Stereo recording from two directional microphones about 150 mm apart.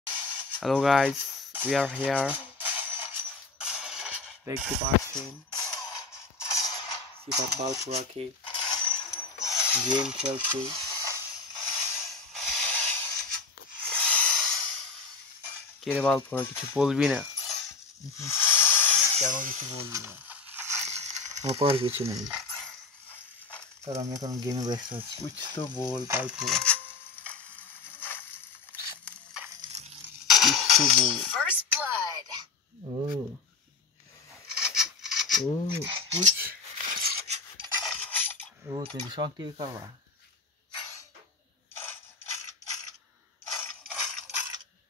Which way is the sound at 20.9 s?
50° right (ahead or behind).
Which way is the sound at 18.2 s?
15° left (ahead or behind).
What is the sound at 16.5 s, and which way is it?
Speech, 5° right (ahead or behind).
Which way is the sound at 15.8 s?
5° left (ahead or behind).